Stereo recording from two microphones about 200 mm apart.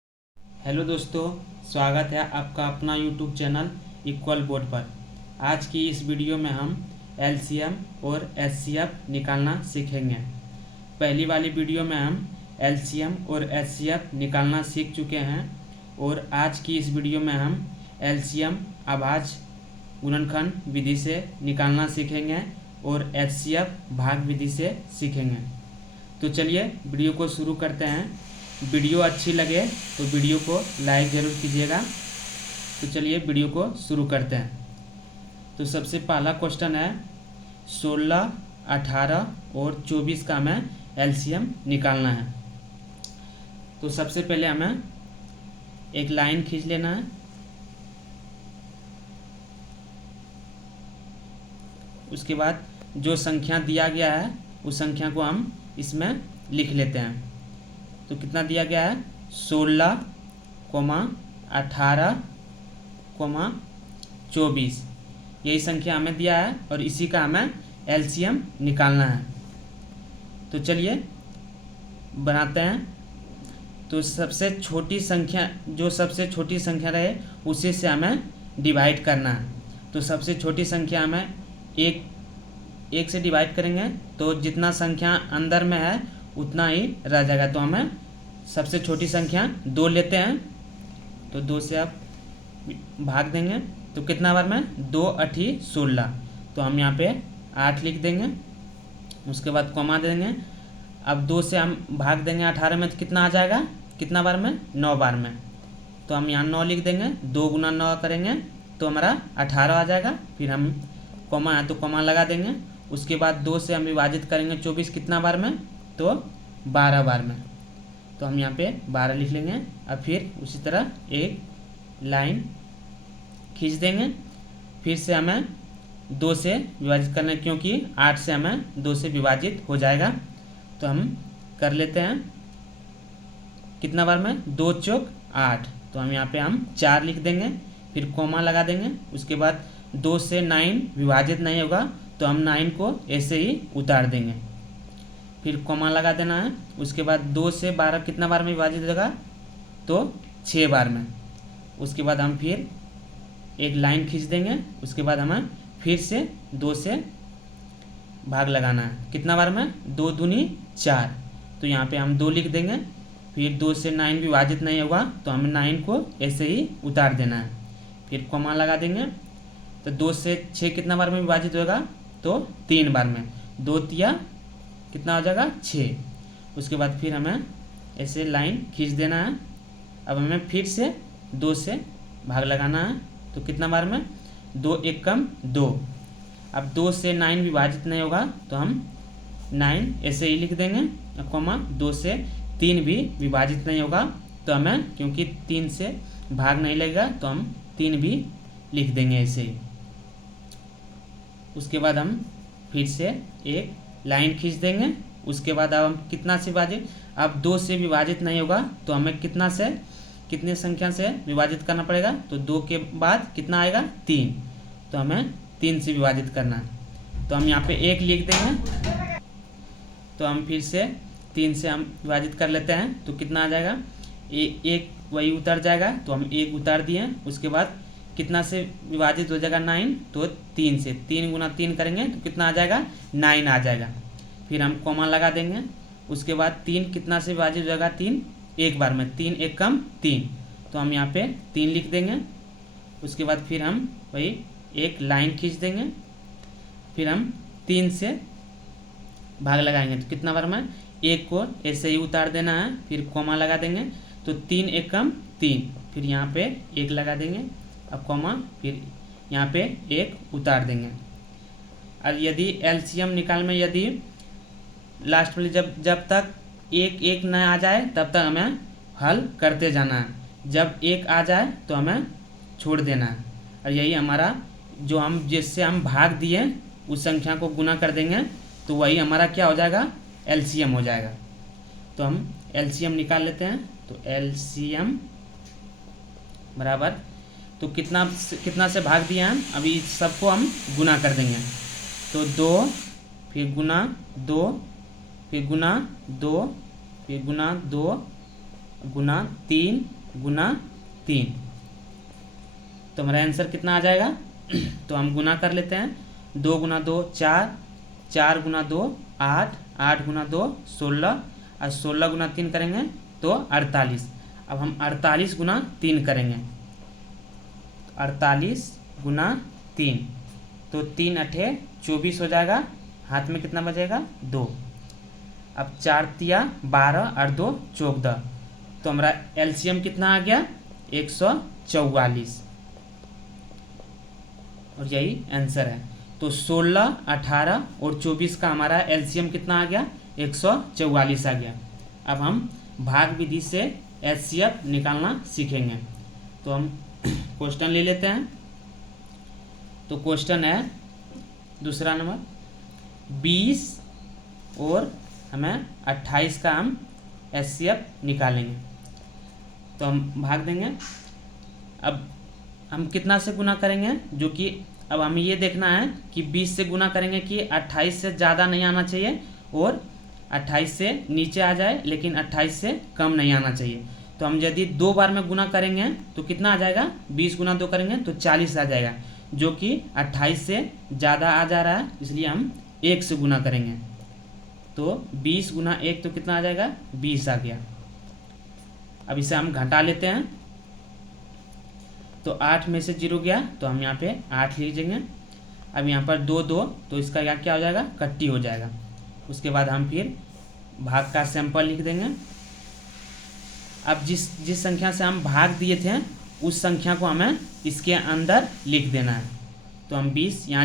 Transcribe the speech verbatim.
Hello दोस्तों, स्वागत है आपका अपना यूट्यूब चैनल इक्वल बोर्ड पर। आज की इस वीडियो में हम एलसीएम और एचसीएफ निकालना सीखेंगे। पहली वाली वीडियो में हम एलसीएम और एचसीएफ निकालना सीख चुके हैं और आज की इस वीडियो में हम एलसीएम अभाज्य गुणनखंड विधि से निकालना सीखेंगे और एचसीएफ भाग विधि से सीखेंगे। तो चलिए वीडियो को शुरू करते हैं। वीडियो अच्छी लगे तो वीडियो को लाइक ज़रूर कीजिएगा। तो चलिए वीडियो को शुरू करते हैं। तो सबसे पहला क्वेश्चन है सोलह, अठारह और चौबीस का हमें एलसीएम निकालना है। तो सबसे पहले हमें एक लाइन खींच लेना है, उसके बाद जो संख्या दिया गया है उस संख्या को हम इसमें लिख लेते हैं। तो कितना दिया गया है, सोलह कोमा अठारह कोमा चौबीस, यही संख्या हमें दिया है और इसी का हमें एलसीएम निकालना है। तो चलिए बनाते हैं। तो सबसे छोटी संख्या जो सबसे छोटी संख्या रहे उसी से हमें डिवाइड करना है। तो सबसे छोटी संख्या हमें एक एक से डिवाइड करेंगे तो जितना संख्या अंदर में है उतना ही रह जाएगा। तो हमें सबसे छोटी संख्या दो लेते हैं, तो दो से आप भाग देंगे तो कितना बार में, दो अठी सोलह, तो हम यहाँ पे आठ लिख देंगे। उसके बाद कॉमा देंगे। अब दो से हम भाग देंगे अठारह में तो कितना आ जाएगा, कितना बार में, नौ बार में, तो हम यहाँ नौ लिख देंगे। दो गुना नौ करेंगे तो हमारा अठारह आ जाएगा। फिर हम कॉमा है तो कॉमा लगा देंगे। उसके बाद दो से हम विभाजित करेंगे चौबीस कितना बार में, तो बारह बार में, तो हम यहाँ पे बारह लिख लेंगे। अब फिर उसी तरह एक लाइन खींच देंगे। फिर से हमें दो से विभाजित करना है क्योंकि आठ से हमें दो से विभाजित हो जाएगा। तो हम कर लेते हैं कितना बार में, दो चौक आठ, तो हम यहाँ पे हम चार लिख देंगे। फिर कॉमा लगा देंगे। उसके बाद दो से नाइन विभाजित नहीं होगा तो हम नाइन को ऐसे ही उतार देंगे। फिर कॉमा लगा देना है। उसके बाद दो से बारह कितना बार में विभाजित होगा, तो छः बार में। उसके बाद हम फिर एक लाइन खींच देंगे। उसके बाद हमें फिर से दो से भाग लगाना है कितना बार में, दो दूनी चार, तो यहाँ पे हम दो लिख देंगे। फिर दो से नाइन विभाजित नहीं होगा तो हमें नाइन को ऐसे ही उतार देना है। फिर कॉमा लगा देंगे। तो दो से छः कितना बार में विभाजित होगा, तो तीन बार में, दो तिया कितना हो जाएगा, छः। उसके बाद फिर हमें ऐसे लाइन खींच देना है। अब हमें फिर से दो से भाग लगाना है, तो कितना बार में, दो एक कम दो। अब दो से नाइन विभाजित नहीं होगा तो हम नाइन ऐसे ही लिख देंगे। कॉमा दो से तीन भी विभाजित नहीं होगा तो हमें, क्योंकि तीन से भाग नहीं लगेगा तो हम तीन भी लिख देंगे ऐसे ही। उसके बाद हम फिर से एक लाइन खींच देंगे। उसके बाद अब हम कितना से विभाजित, अब दो से विभाजित नहीं होगा तो हमें कितना से कितने संख्या से विभाजित करना पड़ेगा, तो दो के बाद कितना आएगा, तीन, तो हमें तीन से विभाजित करना है। तो हम यहाँ पे एक लिख देंगे। तो हम फिर से तीन से हम विभाजित कर लेते हैं, तो कितना आ जाएगा, ए, एक वही उतर जाएगा, तो हम एक उतार दिए। उसके बाद कितना से विभाजित हो जाएगा, नाइन, तो तीन से, तीन गुना तीन करेंगे तो कितना आ जाएगा, नाइन आ जाएगा। फिर हम कॉमा लगा देंगे। उसके बाद तीन कितना से विभाजित हो जाएगा, तीन एक बार में, तीन एक कम तीन, तो हम यहाँ पे तीन लिख देंगे। उसके बाद फिर हम वही एक लाइन खींच देंगे। फिर हम तीन से भाग लगाएंगे, तो कितना बार में, एक को ऐसे ही उतार देना है, फिर कॉमा लगा देंगे, तो तीन एक कम तीन, फिर यहाँ पे एक लगा देंगे, अब कॉमा, फिर यहाँ पे एक उतार देंगे। और यदि एलसीएम निकाल में यदि लास्ट में जब जब तक एक एक न आ जाए तब तक हमें हल करते जाना है, जब एक आ जाए तो हमें छोड़ देना है। और यही हमारा जो हम जिससे हम भाग दिए उस संख्या को गुना कर देंगे, तो वही हमारा क्या हो जाएगा, एलसीएम हो जाएगा। तो हम एलसीएम निकाल लेते हैं। तो एलसीएम बराबर, तो कितना कितना से भाग दिए हैं, अभी इस सबको हम गुना कर देंगे। तो दो, फिर गुना दो, फिर गुना दो, फिर गुना दो, गुना तीन, गुना तीन, तो हमारा आंसर कितना आ जाएगा। तो हम गुना कर लेते हैं। दो गुना दो चार, चार गुना दो आठ, आठ गुना दो सोलह, और सोलह गुना तीन करेंगे तो अड़तालीस। अब हम अड़तालीस गुना तीन करेंगे, अड़तालीस गुना तीन, तो तीन अठे चौबीस हो जाएगा, हाथ में कितना बचेगा, दो। अब चार तिया बारह और दो चौदह, तो हमारा एलसीएम कितना आ गया, एक सौ चौवालीस, और यही आंसर है। तो सोलह, अठारह और चौबीस का हमारा एलसीएम कितना आ गया, एक सौ चौवालीस आ गया। अब हम भाग विधि से एचसीएफ निकालना सीखेंगे। तो हम क्वेश्चन ले लेते हैं। तो क्वेश्चन है दूसरा नंबर, बीस और हमें अट्ठाईस का हम एचसीएफ निकालेंगे। तो हम भाग देंगे। अब हम कितना से गुना करेंगे, जो कि अब हमें ये देखना है कि बीस से गुना करेंगे कि अट्ठाईस से ज़्यादा नहीं आना चाहिए और अट्ठाईस से नीचे आ जाए, लेकिन अट्ठाईस से कम नहीं आना चाहिए। तो हम यदि दो बार में गुना करेंगे तो कितना आ जाएगा, बीस गुना दो करेंगे तो चालीस आ जाएगा, जो कि अट्ठाईस से ज़्यादा आ जा रहा है, इसलिए हम एक से गुना करेंगे। तो बीस गुना एक तो कितना आ जाएगा, बीस आ गया। अब इसे हम घटा लेते हैं। तो आठ में से जीरो गया तो हम यहाँ पे आठ लिख देंगे। अब यहाँ पर दो दो, तो इसका क्या क्या हो जाएगा, कट्टी हो जाएगा। उसके बाद हम फिर भाग का सैंपल लिख देंगे। अब जिस जिस संख्या से हम भाग दिए थे उस संख्या को हमें इसके अंदर लिख देना है। तो हम बीस यहाँ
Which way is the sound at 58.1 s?
25° right (ahead or behind).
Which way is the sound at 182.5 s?
25° right (ahead or behind).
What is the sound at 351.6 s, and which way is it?
Speech, 25° right (ahead or behind).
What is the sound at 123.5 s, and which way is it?
Speech, 25° right (ahead or behind).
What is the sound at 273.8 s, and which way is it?
Speech, 25° right (ahead or behind).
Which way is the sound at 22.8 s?
25° right (ahead or behind).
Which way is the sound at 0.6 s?
25° right (ahead or behind).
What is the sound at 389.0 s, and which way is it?
Speech, 25° right (ahead or behind).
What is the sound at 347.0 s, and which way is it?
Speech, 30° right (ahead or behind).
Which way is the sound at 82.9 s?
25° right (ahead or behind).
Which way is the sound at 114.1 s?
25° right (ahead or behind).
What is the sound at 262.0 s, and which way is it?
Speech, 25° right (ahead or behind).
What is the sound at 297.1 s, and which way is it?
Speech, 25° right (ahead or behind).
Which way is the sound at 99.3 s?
25° right (ahead or behind).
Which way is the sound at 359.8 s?
25° right (ahead or behind).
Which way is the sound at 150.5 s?
25° right (ahead or behind).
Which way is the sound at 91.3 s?
30° right (ahead or behind).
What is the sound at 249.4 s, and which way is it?
Speech, 25° right (ahead or behind).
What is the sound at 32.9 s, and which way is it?
Speech, 25° right (ahead or behind).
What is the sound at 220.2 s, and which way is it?
Speech, 25° right (ahead or behind).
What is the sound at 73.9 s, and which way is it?
Speech, 25° right (ahead or behind).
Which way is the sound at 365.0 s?
25° right (ahead or behind).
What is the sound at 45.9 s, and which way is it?
Speech, 30° right (ahead or behind).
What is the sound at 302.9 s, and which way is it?
Speech, 25° right (ahead or behind).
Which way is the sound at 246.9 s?
25° right (ahead or behind).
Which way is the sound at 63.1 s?
25° right (ahead or behind).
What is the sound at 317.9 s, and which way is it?
Speech, 15° right (ahead or behind).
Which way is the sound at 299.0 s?
20° right (ahead or behind).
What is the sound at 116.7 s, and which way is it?
Speech, 25° right (ahead or behind).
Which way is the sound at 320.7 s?
15° right (ahead or behind).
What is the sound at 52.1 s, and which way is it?
Speech, 25° right (ahead or behind).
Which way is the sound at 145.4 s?
25° right (ahead or behind).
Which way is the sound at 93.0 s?
25° right (ahead or behind).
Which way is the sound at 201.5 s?
25° right (ahead or behind).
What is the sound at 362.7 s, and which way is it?
Speech, 20° right (ahead or behind).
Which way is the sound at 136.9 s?
25° right (ahead or behind).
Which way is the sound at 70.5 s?
25° right (ahead or behind).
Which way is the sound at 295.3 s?
20° right (ahead or behind).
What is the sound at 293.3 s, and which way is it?
Speech, 25° right (ahead or behind).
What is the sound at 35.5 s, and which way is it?
Speech, 30° right (ahead or behind).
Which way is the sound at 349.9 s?
30° right (ahead or behind).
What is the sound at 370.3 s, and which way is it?
Speech, 25° right (ahead or behind).